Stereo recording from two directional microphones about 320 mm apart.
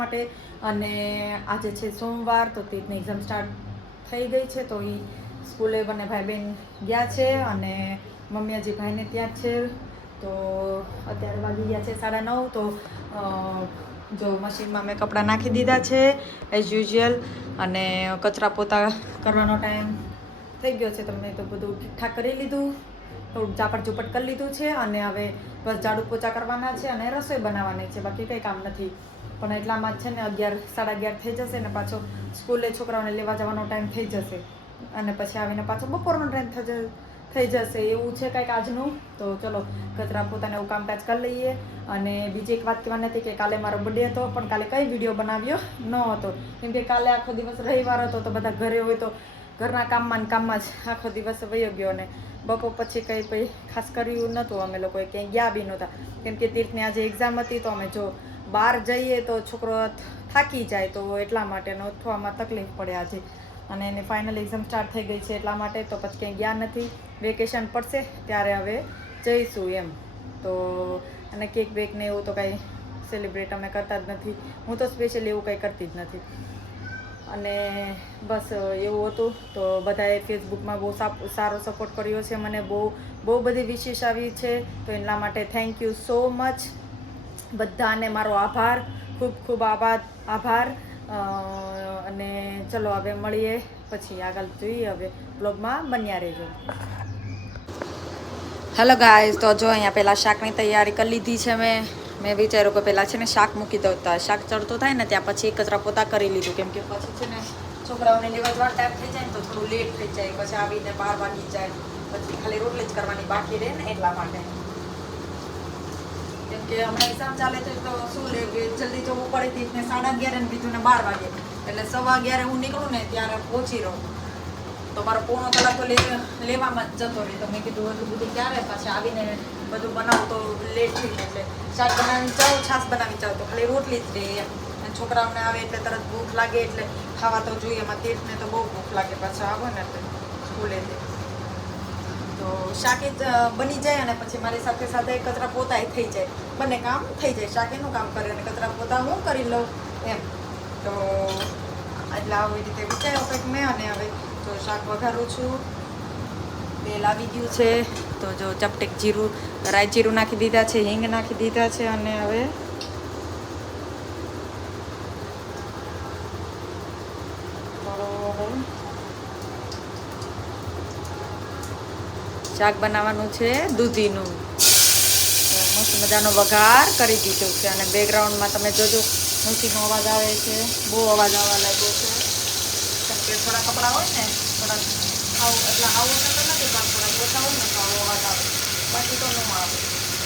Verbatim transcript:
માટે. અને આજે છે સોમવાર, તો તેની એક્ઝામ સ્ટાર્ટ થઈ ગઈ છે, તો એ સ્કૂલે બંને ભાઈ બહેન ગયા છે અને મમ્મી હજી ભાઈને ત્યાં જ છે. તો અત્યારે વાગી ગયા છે સાડા નવ. તો જો મશીનમાં મેં કપડાં નાખી દીધા છે એઝ યુઝ્યુઅલ, અને કચરા પોતા કરવાનો ટાઈમ થઈ ગયો છે. તમે તો બધું ઠીકઠાક કરી લીધું, થોડુંક ઝાપટ ઝુપટ કરી લીધું છે, અને હવે બસ ઝાડુ પોચા કરવાના છે અને રસોઈ બનાવવાની છે, બાકી કંઈ કામ નથી. પણ એટલામાં જ છે ને અગિયાર સાડા અગિયાર થઈ જશે ને પાછો સ્કૂલે છોકરાઓને લેવા જવાનો ટાઈમ થઈ જશે, અને પછી આવીને પાછો બપોરનો ટાઈમ થઈ જશે. એવું છે કંઈક આજનું. તો ચલો કચરા પોતાને એવું કામકાજ કરી લઈએ. અને બીજી એક વાત કહેવાની હતી કે કાલે મારો બર્થડે હતો, પણ કાલે કંઈ વિડીયો બનાવ્યો ન હતો, કેમ કે કાલે આખો દિવસ રવિવાર હતો, તો બધા ઘરે હોય તો ઘરના કામમાં કામમાં જ આખો દિવસ વયો ગયો. અને બપોર પછી કંઈ કંઈ ખાસ કર્યું નહોતું, અમે લોકોએ ક્યાંય ગયા બી નહોતા, કેમ કે તીર્થની આજે એક્ઝામ હતી. તો અમે જો બહાર જઈએ તો છોકરો થાકી જાય, તો એટલા માટે નોંધવામાં તકલીફ પડે આજે. અને એને ફાઇનલ એક્ઝામ સ્ટાર્ટ થઈ ગઈ છે એટલા માટે. તો પછી ક્યાંય ગયા નથી. વેકેશન પડશે ત્યારે હવે જઈશું એમ. તો અને કેક બેક ને એવું તો કાંઈ સેલિબ્રેટ અમે કરતા જ નથી. હું તો સ્પેશિયલી એવું કંઈ કરતી જ નથી. અને બસ એવું હતું. તો બધાએ ફેસબુકમાં બહુ સારો સપોર્ટ કર્યો છે મને, બહુ બહુ બધી વિશેષ આવી છે. તો એના માટે થેન્ક યુ સો મચ બધાને, મારો આભાર, ખૂબ ખૂબ આભાર આભાર અને ચલો હવે મળીએ પછી આગળ જોઈએ. હવે બ્લોગમાં બન્યા રહેજો. હેલો ગાઈઝ, તો જો અહીંયા પહેલાં શાકની તૈયારી કરી લીધી છે મેં. મેં વિચાર્યું કે પહેલાં છે ને શાક મૂકી દઉં, શાક ચડતું થાય ને ત્યાં પછી કચરા પોતા કરી લીધું, કેમ કે પછી છે ને છોકરાઓને લેવા જવા ટાઈમ થઈ જાય ને તો થોડું લેટ થઈ જાય, પછી આવીને બાર વાગી જાય, પછી ખાલી રોટલી જ કરવાની બાકી રહે ને એટલા માટે. કેમ કે હમણાં એક્ઝામ ચાલે છે તો શું લે જલ્દી જવું પડે. તીર્થને સાડા અગિયાર ને બીજું ને બાર વાગે, એટલે સવા અગિયારે હું નીકળું ને ત્યારે પહોંચી રહું. તો મારો પોણો કલાક તો લેવામાં જ જતો રહે. તો મેં કીધું એટલું બધું ક્યારે પાછા આવીને બધું બનાવું તો લેટ થઈ જાય, એટલે શાક બનાવી જાઉં, છાશ બનાવી જાઉં, તો ખાલી રોટલી જ રહે એમ. અને છોકરાઓને આવે એટલે તરત ભૂખ લાગે, એટલે ખાવા તો જોઈએ. એમાં તીર્થને તો બહુ ભૂખ લાગે પાછા આવો ને એટલે સ્કૂલેથી. તો શાક જ બની જાય અને પછી મારી સાથે સાથે કચરા પોતાય થઈ જાય, બંને કામ થઈ જાય. શાક એનું કામ કરે અને કચરા પોતા હું કરી લઉં એમ. તો એટલે આવી રીતે વિચાર્યો કંઈક મેં. અને હવે જો શાક વઘારું છું, તેલ આવી ગયું છે. તો જો ચપટેક જીરું, રાઈ જીરું નાખી દીધા છે, હિંગ નાખી દીધા છે. અને હવે શાક બનાવવાનું છે દૂધીનું. મસ્ત મજાનો વઘાર કરી દીધું છે. અને બેકગ્રાઉન્ડમાં તમે જોજો મૂર્તિનો અવાજ આવે છે, બહુ અવાજ આવવા લાગ્યો છે. કેમ કે થોડા કપડાં હોય ને, થોડા આવું એટલે આવું તો નથી, પણ થોડા ઓછા હોય ને તો આવો અવાજ આવે, બાકી તો ન આવે.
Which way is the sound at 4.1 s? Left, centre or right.
Centre.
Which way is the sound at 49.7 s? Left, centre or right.
Centre.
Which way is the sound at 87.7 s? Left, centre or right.
Centre.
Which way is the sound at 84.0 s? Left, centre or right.
Centre.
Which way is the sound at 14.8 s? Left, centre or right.
Centre.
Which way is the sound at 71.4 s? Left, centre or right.
Centre.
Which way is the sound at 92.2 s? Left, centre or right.
Centre.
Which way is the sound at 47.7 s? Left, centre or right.
Centre.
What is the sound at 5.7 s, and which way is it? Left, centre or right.
A woman's voice, centre.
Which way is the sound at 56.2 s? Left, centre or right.
Centre.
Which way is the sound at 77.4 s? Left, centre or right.
Centre.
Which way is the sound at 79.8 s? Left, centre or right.
Centre.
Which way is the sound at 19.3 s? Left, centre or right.
Centre.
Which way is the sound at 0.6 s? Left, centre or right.
Centre.